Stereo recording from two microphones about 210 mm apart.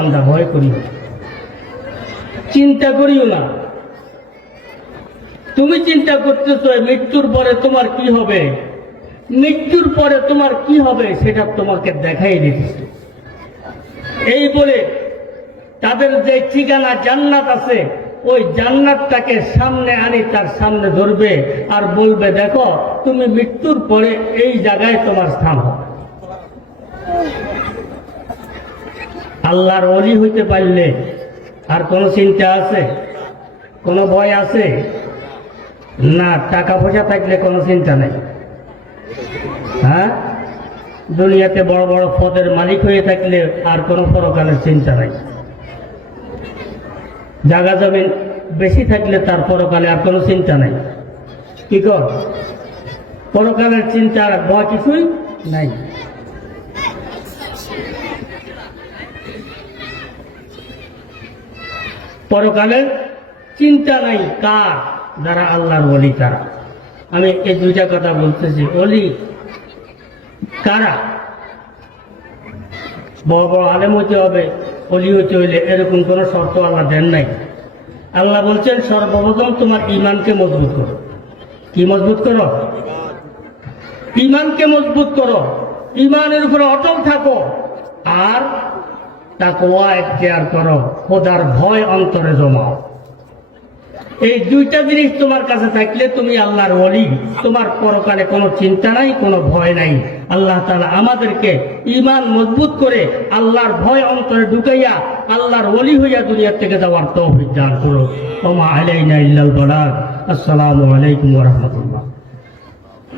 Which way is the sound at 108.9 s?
45° left (ahead or behind).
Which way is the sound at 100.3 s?
45° left (ahead or behind).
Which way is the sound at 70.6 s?
45° left (ahead or behind).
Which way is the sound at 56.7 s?
35° left (ahead or behind).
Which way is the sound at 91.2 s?
50° left (ahead or behind).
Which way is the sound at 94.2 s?
45° left (ahead or behind).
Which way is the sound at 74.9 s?
50° left (ahead or behind).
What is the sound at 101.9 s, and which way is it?
A man's voice, 40° left (ahead or behind).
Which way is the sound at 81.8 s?
45° left (ahead or behind).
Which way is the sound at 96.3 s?
45° left (ahead or behind).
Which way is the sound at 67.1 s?
45° left (ahead or behind).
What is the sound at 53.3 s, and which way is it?
A man's voice, 50° left (ahead or behind).